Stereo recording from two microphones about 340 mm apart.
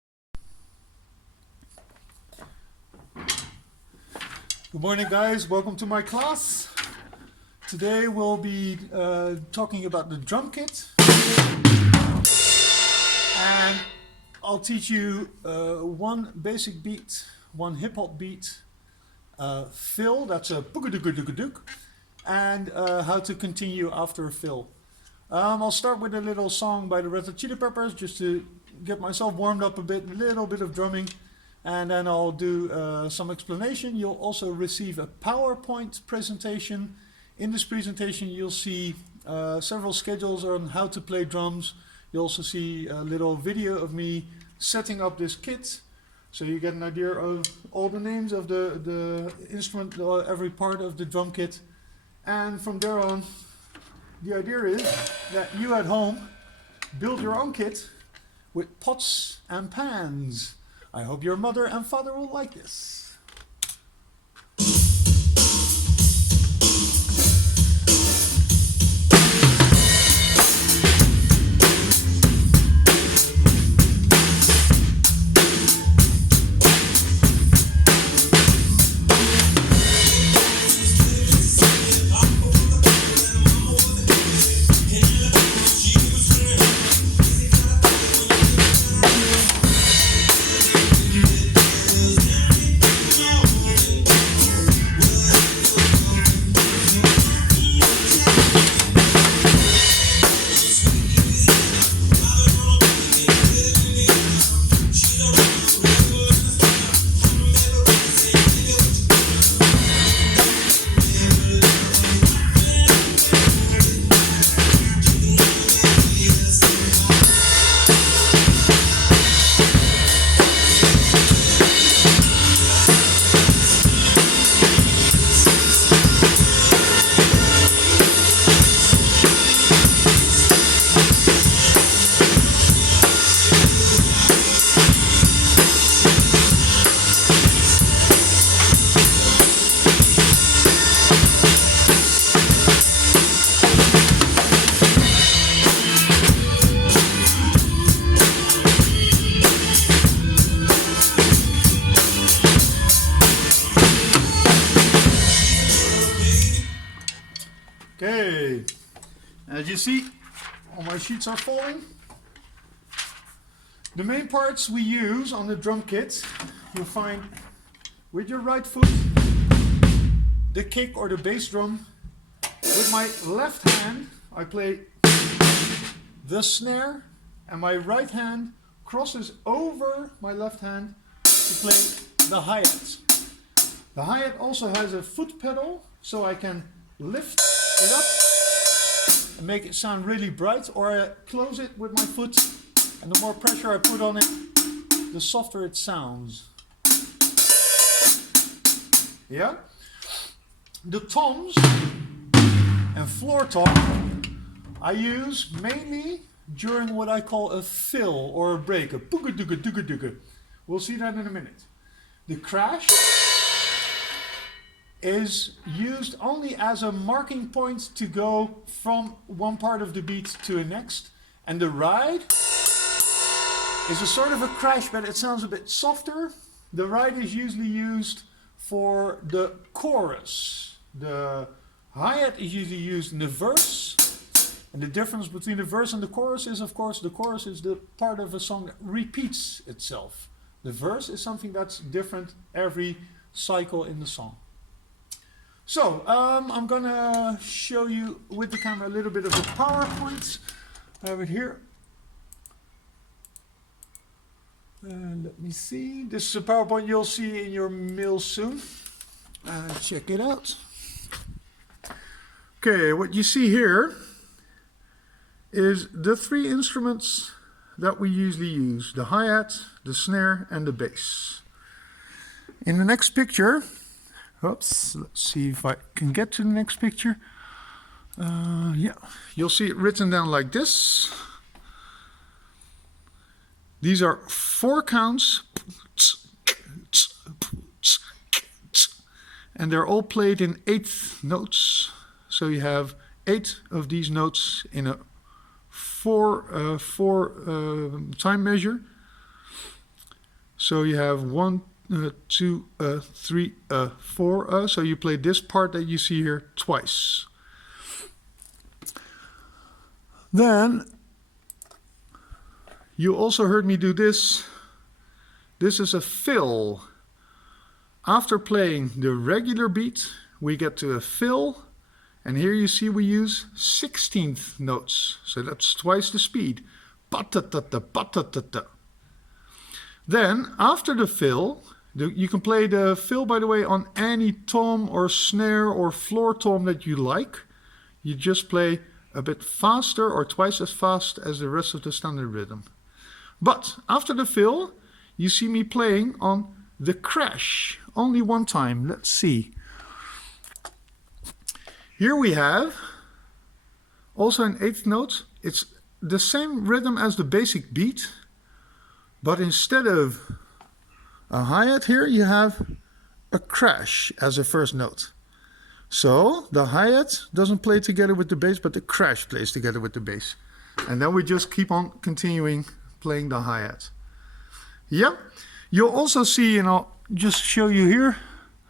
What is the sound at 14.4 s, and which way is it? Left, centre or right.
Speech, centre.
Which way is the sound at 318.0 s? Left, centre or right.
Centre.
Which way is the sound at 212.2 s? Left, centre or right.
Centre.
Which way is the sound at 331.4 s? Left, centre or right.
Centre.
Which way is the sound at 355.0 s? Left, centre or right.
Centre.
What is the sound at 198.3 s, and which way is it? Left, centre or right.
Music, centre.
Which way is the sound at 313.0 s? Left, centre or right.
Centre.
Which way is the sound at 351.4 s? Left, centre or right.
Centre.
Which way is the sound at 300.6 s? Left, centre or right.
Centre.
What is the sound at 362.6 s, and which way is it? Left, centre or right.
Speech, right.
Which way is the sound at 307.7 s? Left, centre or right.
Centre.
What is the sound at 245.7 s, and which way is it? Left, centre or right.
Speech, centre.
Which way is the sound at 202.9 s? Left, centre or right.
Centre.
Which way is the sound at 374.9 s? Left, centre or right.
Centre.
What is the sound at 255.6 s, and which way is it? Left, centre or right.
Speech, centre.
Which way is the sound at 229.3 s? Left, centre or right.
Centre.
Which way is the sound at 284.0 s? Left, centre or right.
Centre.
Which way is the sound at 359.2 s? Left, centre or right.
Centre.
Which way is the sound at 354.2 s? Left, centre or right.
Centre.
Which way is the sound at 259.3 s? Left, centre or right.
Centre.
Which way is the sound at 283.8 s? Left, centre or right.
Centre.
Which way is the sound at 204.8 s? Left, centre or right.
Centre.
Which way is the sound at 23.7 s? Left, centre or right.
Centre.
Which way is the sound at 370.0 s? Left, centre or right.
Centre.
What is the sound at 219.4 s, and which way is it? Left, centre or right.
Speech, centre.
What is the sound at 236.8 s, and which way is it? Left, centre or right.
Speech, centre.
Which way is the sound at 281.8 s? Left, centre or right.
Centre.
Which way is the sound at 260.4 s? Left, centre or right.
Centre.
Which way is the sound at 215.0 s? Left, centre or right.
Centre.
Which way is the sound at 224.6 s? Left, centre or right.
Centre.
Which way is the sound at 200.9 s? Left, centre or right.
Centre.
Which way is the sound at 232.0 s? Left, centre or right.
Centre.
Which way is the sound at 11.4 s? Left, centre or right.
Centre.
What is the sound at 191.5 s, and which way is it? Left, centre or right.
Music, centre.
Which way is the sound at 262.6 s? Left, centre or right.
Centre.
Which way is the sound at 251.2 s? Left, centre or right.
Centre.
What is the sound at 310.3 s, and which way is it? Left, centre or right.
Speech, centre.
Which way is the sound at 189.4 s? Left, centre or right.
Centre.